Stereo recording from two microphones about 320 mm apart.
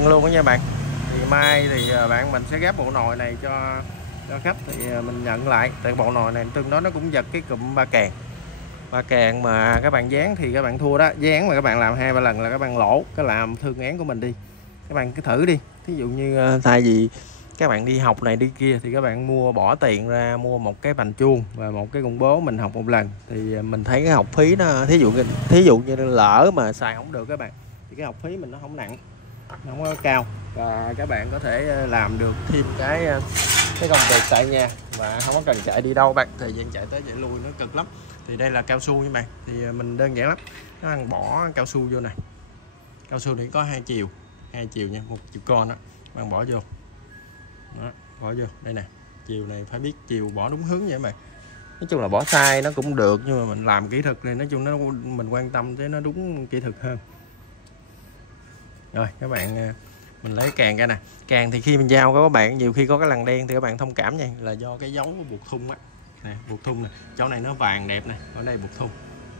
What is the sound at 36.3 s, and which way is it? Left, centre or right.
Speech, centre.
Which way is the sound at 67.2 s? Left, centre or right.
Left.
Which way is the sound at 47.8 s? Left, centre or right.
Left.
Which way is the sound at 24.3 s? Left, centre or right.
Right.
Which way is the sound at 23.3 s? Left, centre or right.
Left.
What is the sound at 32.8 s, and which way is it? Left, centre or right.
Speech, centre.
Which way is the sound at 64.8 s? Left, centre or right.
Left.